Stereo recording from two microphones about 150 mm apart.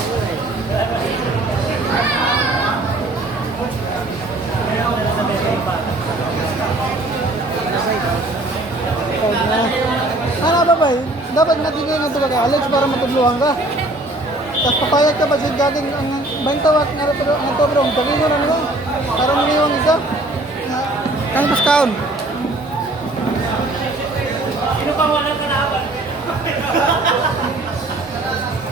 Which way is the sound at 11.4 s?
25° left (ahead or behind).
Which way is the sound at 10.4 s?
30° left (ahead or behind).